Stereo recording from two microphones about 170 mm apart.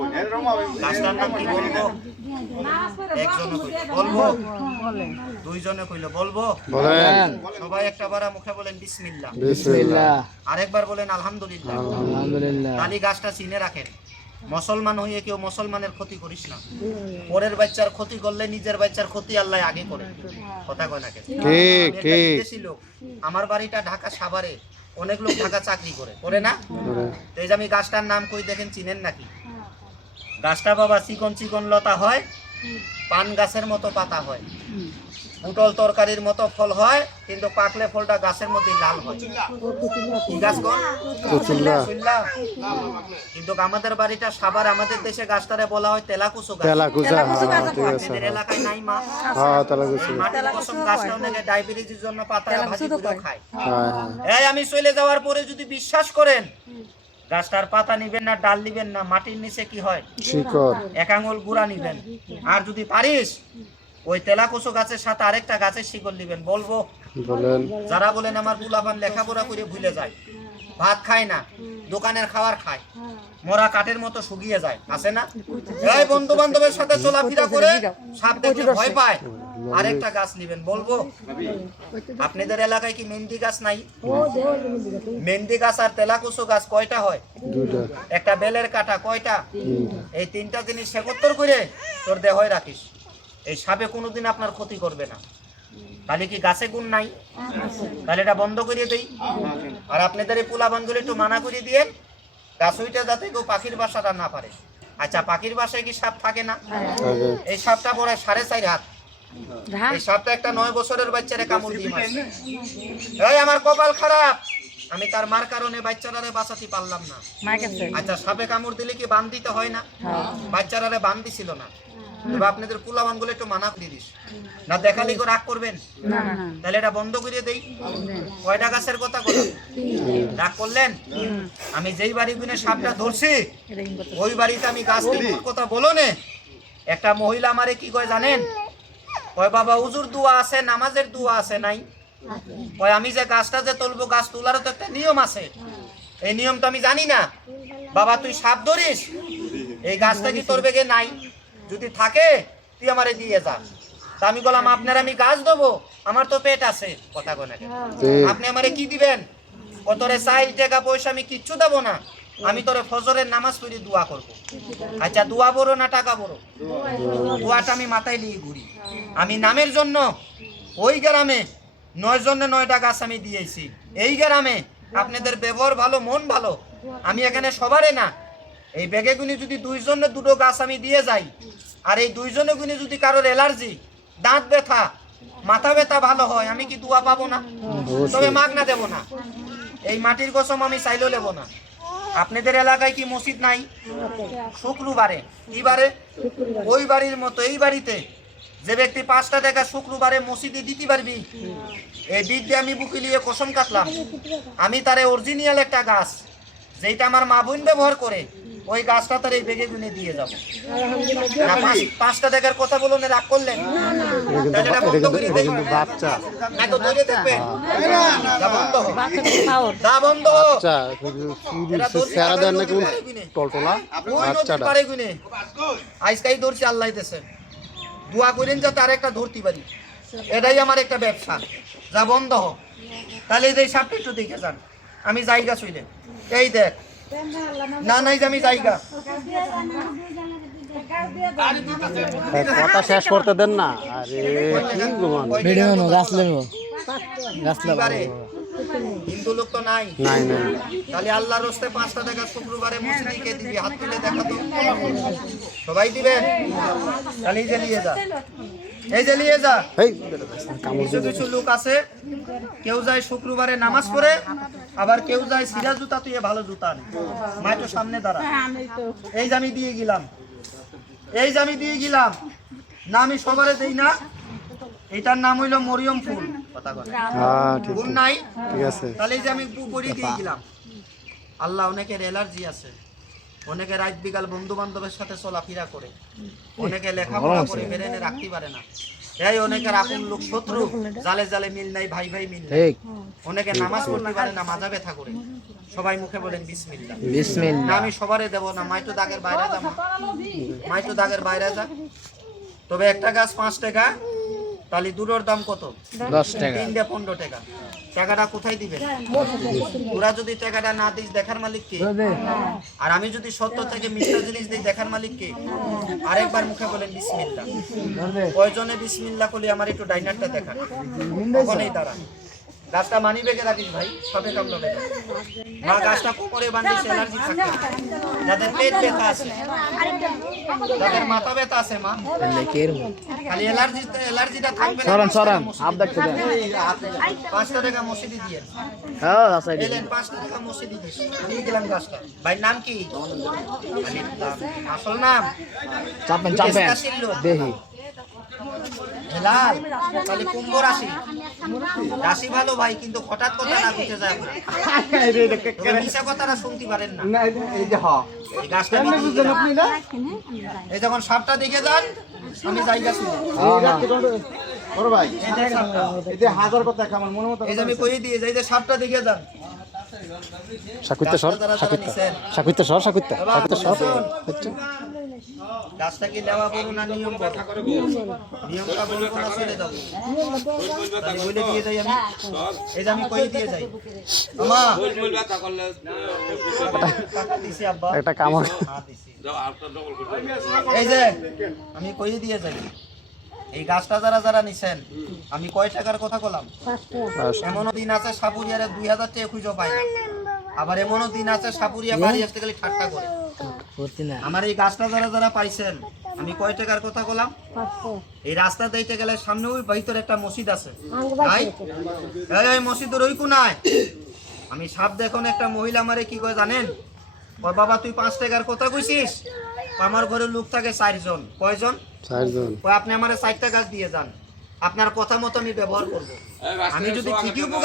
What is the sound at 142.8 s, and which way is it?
A man's voice, 10° right (ahead or behind).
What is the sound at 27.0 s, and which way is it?
Speech, 20° right (ahead or behind).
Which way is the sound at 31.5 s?
15° right (ahead or behind).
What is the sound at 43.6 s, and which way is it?
Speech, 20° right (ahead or behind).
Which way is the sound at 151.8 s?
15° right (ahead or behind).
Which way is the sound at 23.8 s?
20° right (ahead or behind).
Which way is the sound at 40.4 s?
25° right (ahead or behind).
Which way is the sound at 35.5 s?
20° right (ahead or behind).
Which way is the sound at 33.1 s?
20° right (ahead or behind).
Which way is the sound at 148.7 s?
15° right (ahead or behind).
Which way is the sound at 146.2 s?
10° right (ahead or behind).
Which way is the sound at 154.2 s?
10° right (ahead or behind).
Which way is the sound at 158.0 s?
15° right (ahead or behind).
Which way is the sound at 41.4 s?
15° left (ahead or behind).